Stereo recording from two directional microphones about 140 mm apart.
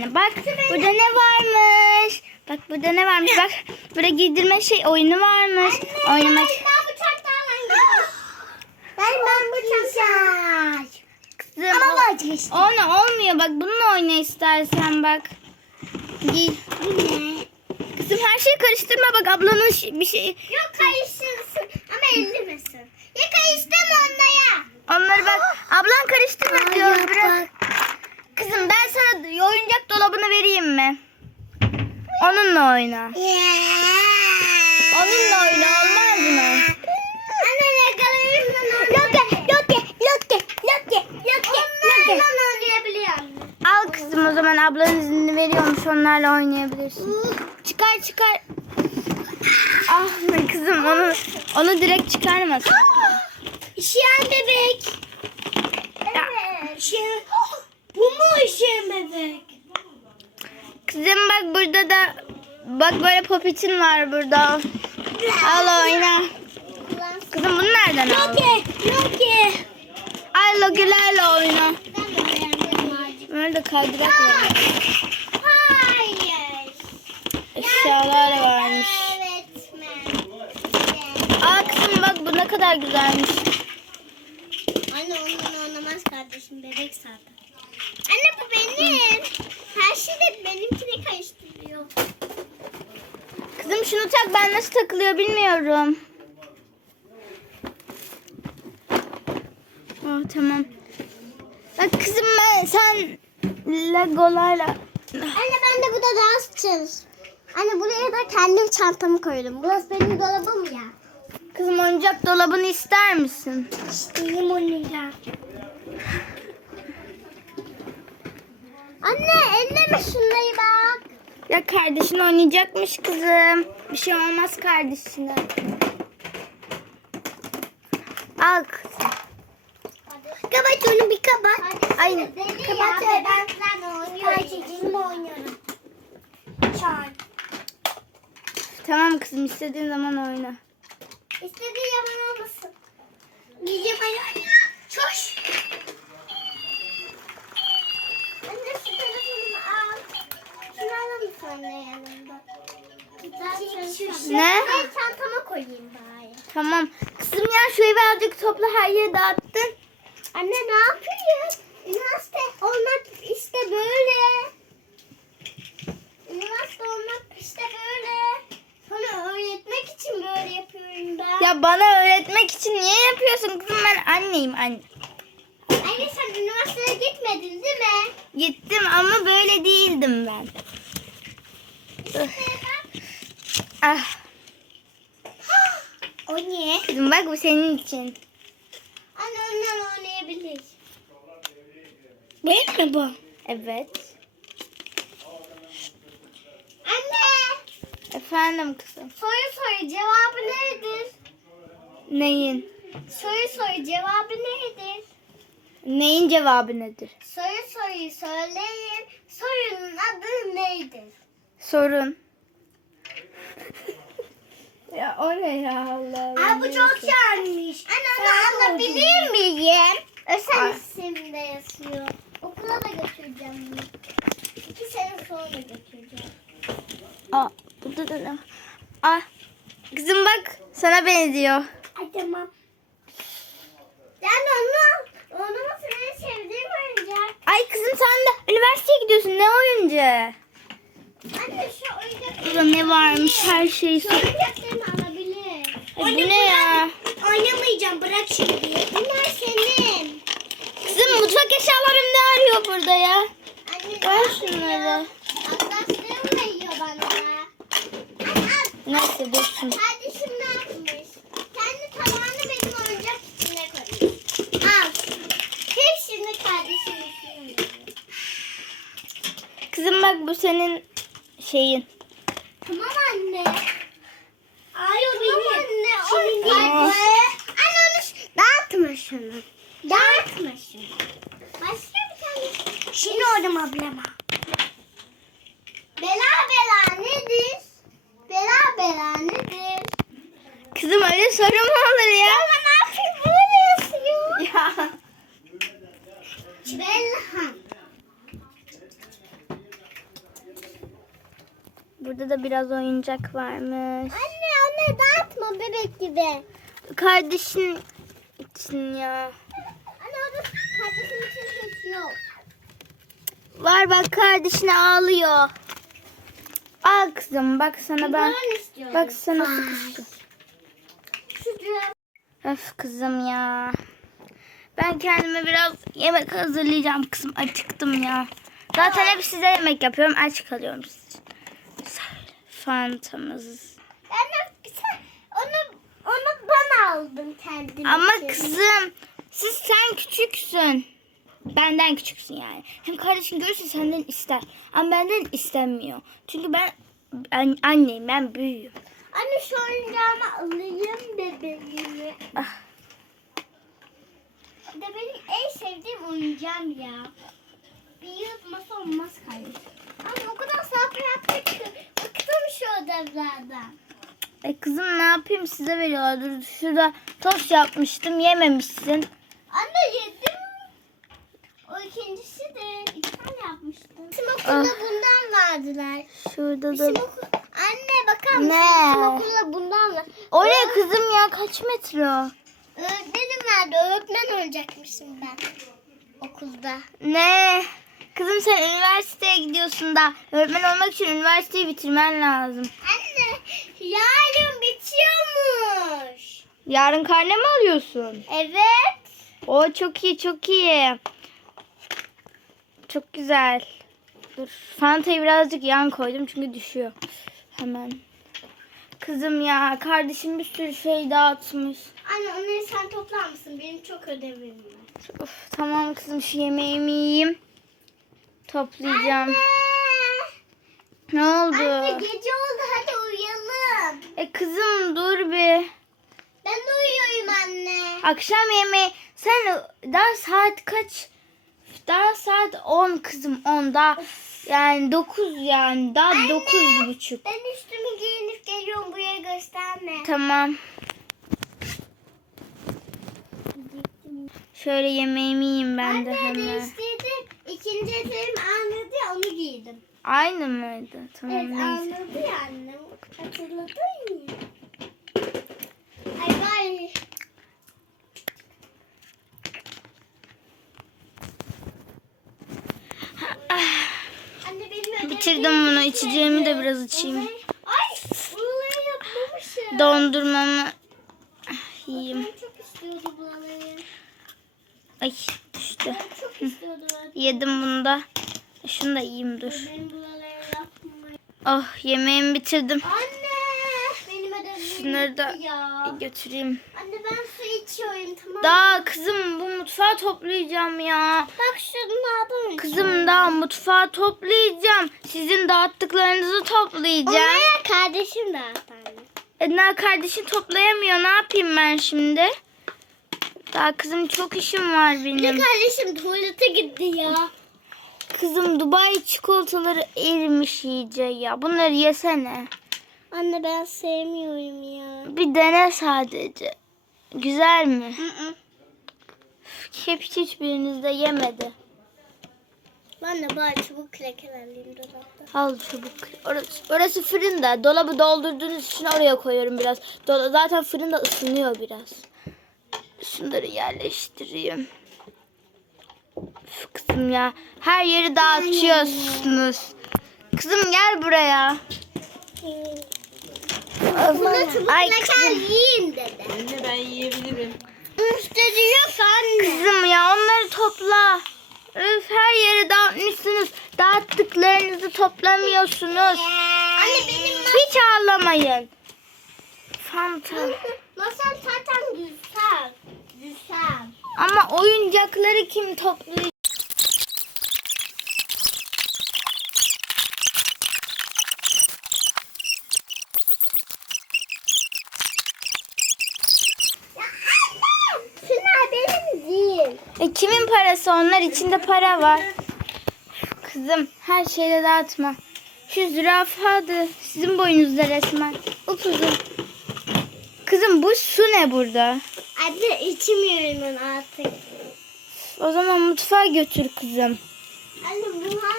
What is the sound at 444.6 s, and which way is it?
A child's voice, centre (ahead or behind).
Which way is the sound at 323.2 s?
35° right (ahead or behind).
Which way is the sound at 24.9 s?
20° right (ahead or behind).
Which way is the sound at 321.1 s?
10° right (ahead or behind).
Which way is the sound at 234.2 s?
65° right (ahead or behind).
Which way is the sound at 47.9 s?
45° right (ahead or behind).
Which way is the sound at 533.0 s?
30° right (ahead or behind).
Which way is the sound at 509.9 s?
20° right (ahead or behind).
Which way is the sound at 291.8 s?
10° right (ahead or behind).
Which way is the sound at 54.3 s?
80° right.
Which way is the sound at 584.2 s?
35° right (ahead or behind).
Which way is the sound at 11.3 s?
25° right (ahead or behind).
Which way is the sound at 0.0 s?
20° right (ahead or behind).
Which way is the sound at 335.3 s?
55° right (ahead or behind).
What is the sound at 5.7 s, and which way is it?
A child's voice, 10° right (ahead or behind).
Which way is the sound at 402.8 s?
20° right (ahead or behind).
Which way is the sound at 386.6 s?
20° right (ahead or behind).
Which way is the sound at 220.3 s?
Centre (ahead or behind).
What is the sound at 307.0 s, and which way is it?
Speech, 10° right (ahead or behind).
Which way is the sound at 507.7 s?
50° right (ahead or behind).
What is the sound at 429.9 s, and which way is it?
Speech, 25° right (ahead or behind).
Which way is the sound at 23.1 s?
90° right.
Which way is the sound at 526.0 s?
25° right (ahead or behind).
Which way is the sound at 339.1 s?
45° right (ahead or behind).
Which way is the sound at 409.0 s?
15° right (ahead or behind).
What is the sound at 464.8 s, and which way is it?
Speech, 15° right (ahead or behind).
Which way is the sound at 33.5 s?
90° right.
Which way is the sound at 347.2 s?
10° right (ahead or behind).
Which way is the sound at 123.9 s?
60° right (ahead or behind).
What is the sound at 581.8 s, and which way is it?
A woman's voice, 5° left (ahead or behind).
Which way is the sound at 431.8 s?
45° right (ahead or behind).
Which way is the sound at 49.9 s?
35° right (ahead or behind).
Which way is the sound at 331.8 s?
5° right (ahead or behind).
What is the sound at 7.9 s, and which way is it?
Giggle, 90° right.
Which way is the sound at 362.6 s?
90° right.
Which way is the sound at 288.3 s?
15° right (ahead or behind).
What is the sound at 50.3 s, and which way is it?
Speech, 15° right (ahead or behind).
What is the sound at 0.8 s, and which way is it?
A child's voice, 40° right (ahead or behind).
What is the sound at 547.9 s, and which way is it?
Child singing, 90° right.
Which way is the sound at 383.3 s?
65° right (ahead or behind).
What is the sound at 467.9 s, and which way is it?
Sneeze, 5° right (ahead or behind).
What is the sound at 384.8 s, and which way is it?
Hands, 80° right.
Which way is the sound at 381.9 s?
15° right (ahead or behind).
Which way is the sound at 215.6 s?
45° right (ahead or behind).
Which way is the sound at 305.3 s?
35° left (ahead or behind).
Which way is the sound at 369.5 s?
40° right (ahead or behind).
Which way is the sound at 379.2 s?
65° right (ahead or behind).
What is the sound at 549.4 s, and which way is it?
A child's voice, centre (ahead or behind).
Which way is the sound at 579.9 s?
10° left (ahead or behind).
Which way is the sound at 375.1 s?
90° right.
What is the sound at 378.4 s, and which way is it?
A child's voice, 30° right (ahead or behind).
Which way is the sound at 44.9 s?
20° right (ahead or behind).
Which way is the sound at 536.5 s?
10° right (ahead or behind).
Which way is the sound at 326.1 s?
25° right (ahead or behind).